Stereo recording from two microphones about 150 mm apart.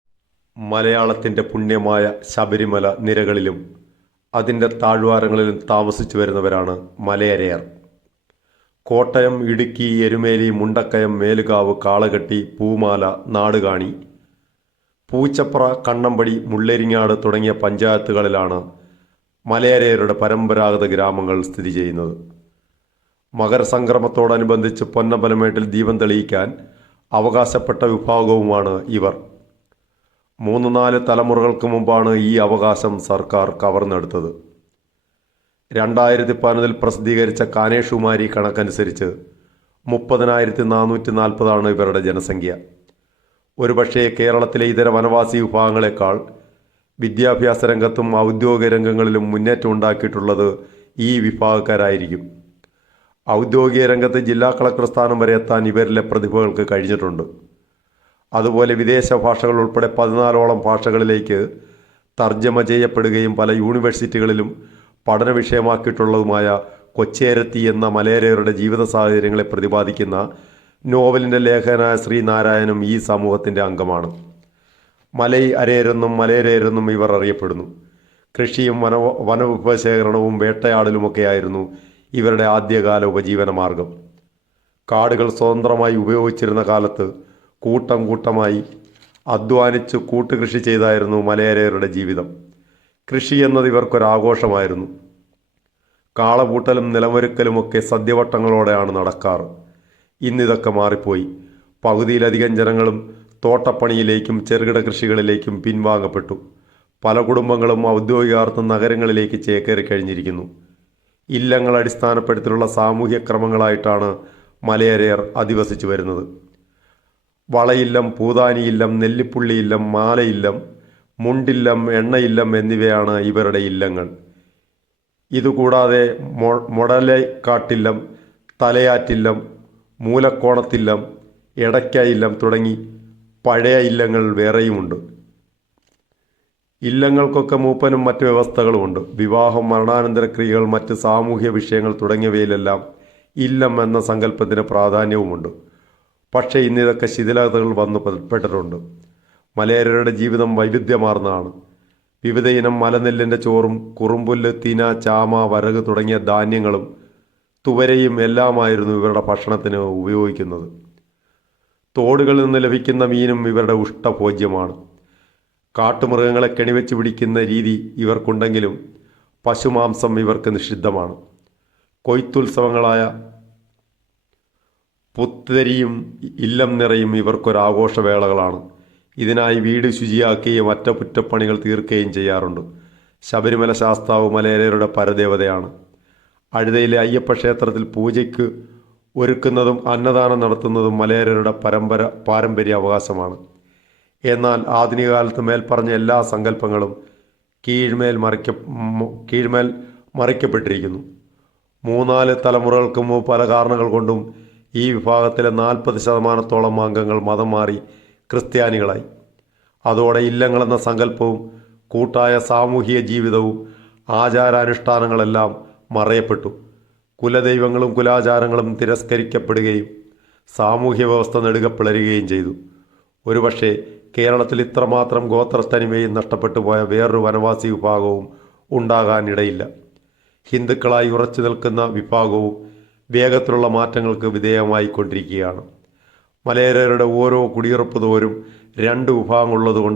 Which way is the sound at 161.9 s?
35° right (ahead or behind).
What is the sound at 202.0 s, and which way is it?
Speech, 30° right (ahead or behind).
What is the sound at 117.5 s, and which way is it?
A man's voice, 25° right (ahead or behind).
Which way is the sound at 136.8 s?
30° right (ahead or behind).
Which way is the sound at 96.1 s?
20° right (ahead or behind).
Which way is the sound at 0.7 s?
30° right (ahead or behind).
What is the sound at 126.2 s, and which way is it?
Speech, 10° right (ahead or behind).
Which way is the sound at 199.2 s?
30° right (ahead or behind).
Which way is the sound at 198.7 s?
15° right (ahead or behind).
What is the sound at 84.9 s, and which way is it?
A man's voice, 30° right (ahead or behind).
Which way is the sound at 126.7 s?
25° right (ahead or behind).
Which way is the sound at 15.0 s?
30° right (ahead or behind).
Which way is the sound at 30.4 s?
20° right (ahead or behind).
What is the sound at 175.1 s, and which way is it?
A man's voice, 40° right (ahead or behind).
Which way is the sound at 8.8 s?
30° right (ahead or behind).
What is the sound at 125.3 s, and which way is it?
Speech, 25° right (ahead or behind).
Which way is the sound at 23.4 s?
30° right (ahead or behind).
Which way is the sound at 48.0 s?
20° right (ahead or behind).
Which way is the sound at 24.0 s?
30° right (ahead or behind).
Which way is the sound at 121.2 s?
10° right (ahead or behind).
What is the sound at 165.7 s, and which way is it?
Speech, 35° right (ahead or behind).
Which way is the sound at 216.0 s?
30° right (ahead or behind).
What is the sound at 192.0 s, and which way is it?
Speech, 40° right (ahead or behind).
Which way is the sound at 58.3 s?
25° right (ahead or behind).